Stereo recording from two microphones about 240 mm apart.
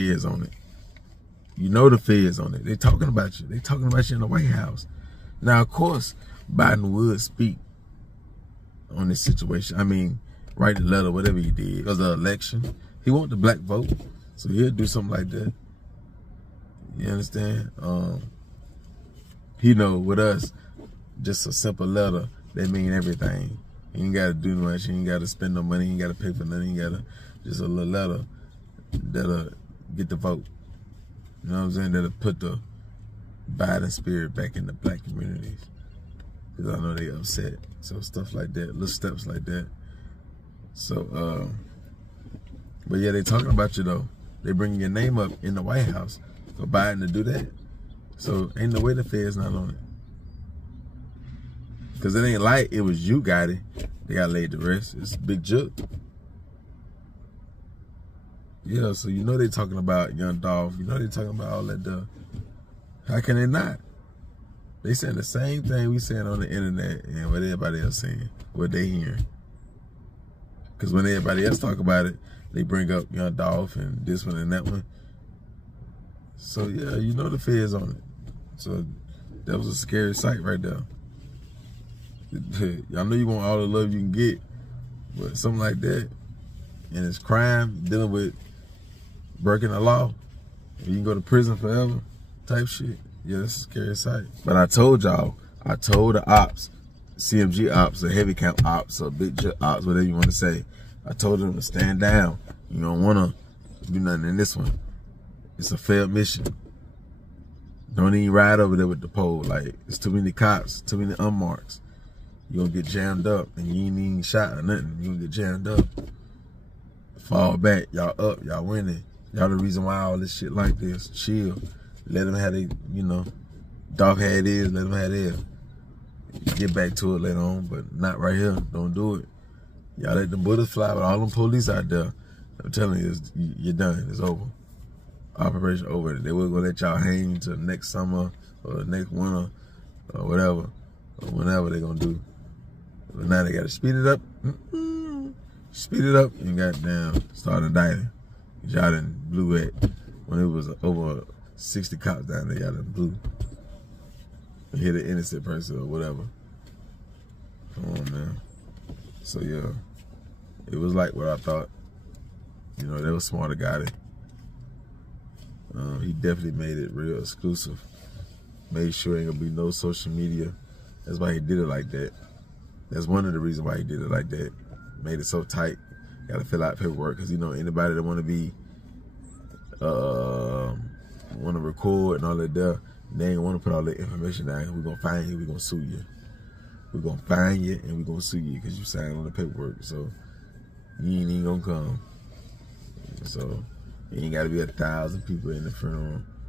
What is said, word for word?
feds on it. You know the feds on it. They talking about you. They talking about you in the White House. Now, of course, Biden would speak on this situation. I mean, write a letter, whatever he did. Because of the election. He want the black vote. So he'll do something like that. You understand? Um, you know, with us, just a simple letter, they mean everything. You ain't got to do much. You ain't got to spend no money. You ain't got to pay for nothing. You got to, just a little letter that'll get the vote. You know what I'm saying? That'll put the Biden spirit back in the black communities. Because I know they upset. So stuff like that, little steps like that. So, uh, but yeah, they talking about you though. They bring your name up in the White House for Biden to do that. So ain't no way the Fed's not on it. Because it ain't like it was you got it. They got laid to rest. It's Big Jook. Yeah, so you know they talking about Young Dolph. You know they talking about all that stuff. How can they not? They saying the same thing we saying on the internet and what everybody else saying, what they hearing. Because when everybody else talk about it, they bring up Young Dolph and this one and that one. So yeah, you know the Fed's on it. So that was a scary sight right there. I know you want all the love you can get, but something like that, and it's crime, dealing with breaking the law, you can go to prison forever type shit. Yeah, that's a scary sight. But I told y'all, I told the ops, C M G ops, or heavy camp ops, or Big Jook ops, whatever you want to say, I told them to stand down. You don't want to do nothing in this one. It's a failed mission. Don't even ride over there with the pole. Like, it's too many cops, too many unmarks. You're going to get jammed up, and you ain't even shot or nothing. You're going to get jammed up. Fall back. Y'all up. Y'all winning. Y'all the reason why all this shit like this. Chill. Let them have they, you know, Dolph had his, let them have theirs. Get back to it later on, but not right here. Don't do it. Y'all let the bullets fly with all them police out there. I'm telling you, it's, you're done. It's over. Operation over. They weren't going to let y'all hang until next summer or next winter or whatever. Or whenever they're going to do. But now they got to speed it up. Mm-mm. Speed it up and goddamn start indicting. Y'all done blew it when it was over sixty cops down there. Y'all done blew. Hit an innocent person or whatever. Come on, man. So yeah, it was like what I thought. You know, they were smart about it. Um, he definitely made it real exclusive. Made sure ain't gonna be no social media. That's why he did it like that. That's one of the reasons why he did it like that. Made it so tight. Got to fill out paperwork because you know anybody that want to be, uh, want to record and all that there, they ain't want to put all that information down. We're gonna find you. We're gonna sue you. We're gonna find you and we're gonna sue you because you signed on the paperwork. So you ain't even gonna come. So it ain't got to be a thousand people in the funeral.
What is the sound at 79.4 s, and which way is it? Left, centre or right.
Speech, centre.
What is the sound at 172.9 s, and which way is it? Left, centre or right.
Speech, centre.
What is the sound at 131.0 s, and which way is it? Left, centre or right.
Speech, centre.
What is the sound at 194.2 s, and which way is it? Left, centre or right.
A man's voice, centre.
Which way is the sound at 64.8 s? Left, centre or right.
Centre.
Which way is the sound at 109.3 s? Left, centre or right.
Centre.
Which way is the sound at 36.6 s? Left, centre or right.
Centre.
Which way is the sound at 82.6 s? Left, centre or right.
Centre.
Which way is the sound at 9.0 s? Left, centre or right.
Centre.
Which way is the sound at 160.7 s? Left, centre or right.
Centre.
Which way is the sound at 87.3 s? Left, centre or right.
Centre.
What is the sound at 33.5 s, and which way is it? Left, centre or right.
Speech, centre.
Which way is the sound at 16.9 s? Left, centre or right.
Centre.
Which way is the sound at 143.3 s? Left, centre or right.
Centre.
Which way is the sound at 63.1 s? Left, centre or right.
Centre.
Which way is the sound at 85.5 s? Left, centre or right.
Centre.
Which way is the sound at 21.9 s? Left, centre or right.
Centre.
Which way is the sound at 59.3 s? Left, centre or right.
Centre.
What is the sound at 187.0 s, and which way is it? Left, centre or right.
A man's voice, centre.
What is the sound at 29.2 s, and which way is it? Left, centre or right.
Speech, centre.